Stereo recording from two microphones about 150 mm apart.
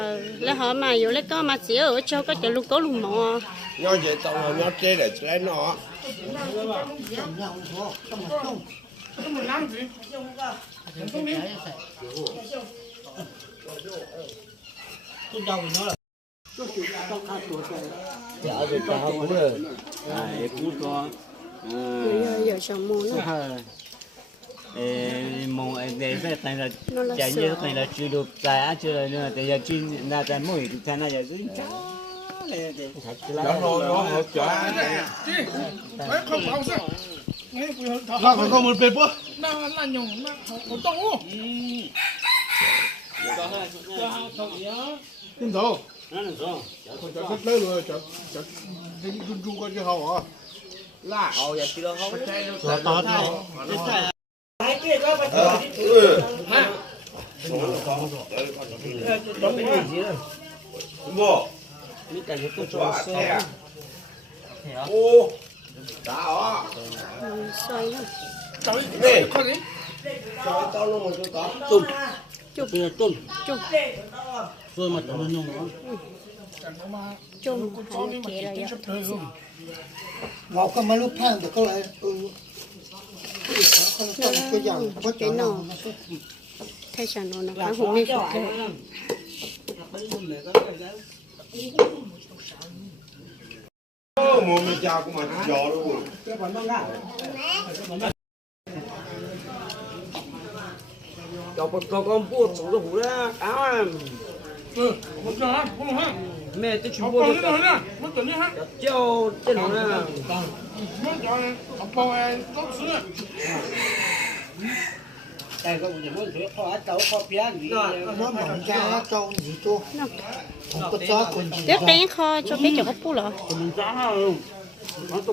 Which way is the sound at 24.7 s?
5° left (ahead or behind).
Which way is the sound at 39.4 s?
35° right (ahead or behind).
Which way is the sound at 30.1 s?
30° left (ahead or behind).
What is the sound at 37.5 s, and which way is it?
Speech, 25° right (ahead or behind).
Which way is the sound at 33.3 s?
10° left (ahead or behind).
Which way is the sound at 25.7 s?
15° left (ahead or behind).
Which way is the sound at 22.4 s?
30° left (ahead or behind).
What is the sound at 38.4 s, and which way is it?
Speech, 50° right (ahead or behind).